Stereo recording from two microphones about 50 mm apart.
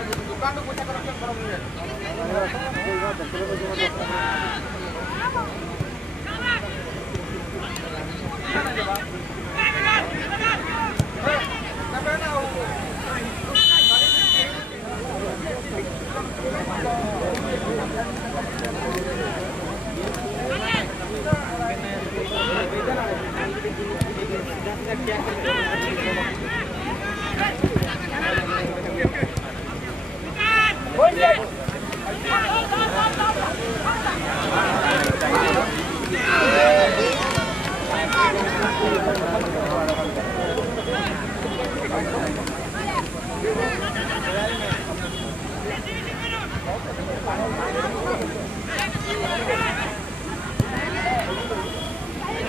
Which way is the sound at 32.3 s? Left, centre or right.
Centre.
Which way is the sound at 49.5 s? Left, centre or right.
Centre.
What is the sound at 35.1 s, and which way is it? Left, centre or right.
Run, centre.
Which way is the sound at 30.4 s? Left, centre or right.
Centre.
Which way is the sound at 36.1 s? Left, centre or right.
Centre.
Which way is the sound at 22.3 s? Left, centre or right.
Centre.